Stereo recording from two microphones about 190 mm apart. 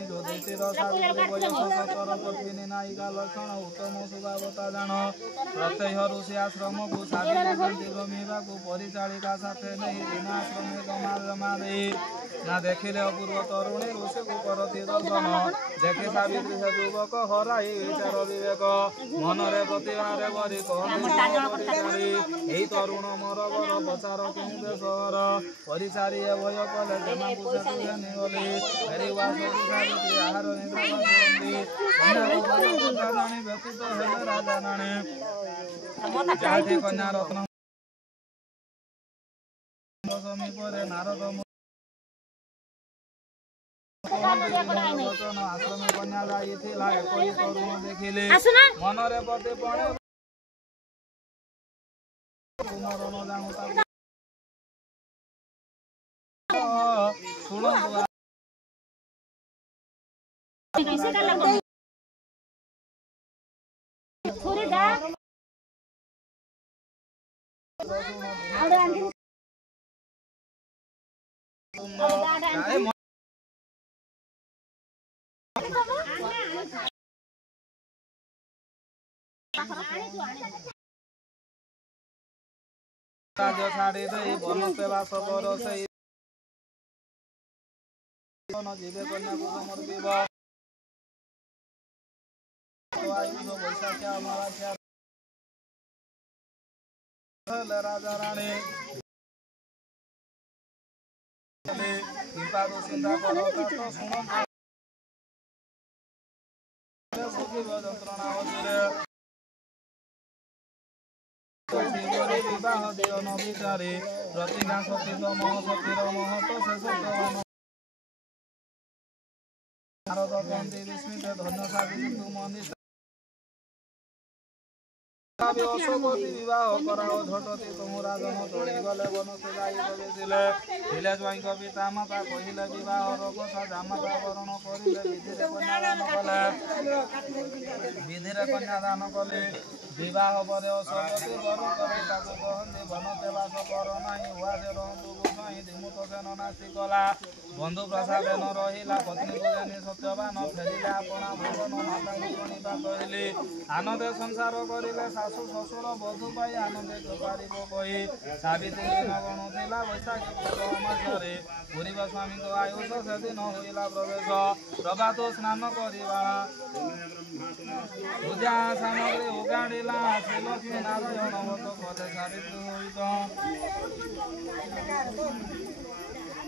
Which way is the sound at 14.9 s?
10° left (ahead or behind).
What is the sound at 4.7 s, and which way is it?
Speech, 5° left (ahead or behind).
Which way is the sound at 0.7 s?
45° left (ahead or behind).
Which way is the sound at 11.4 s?
Centre (ahead or behind).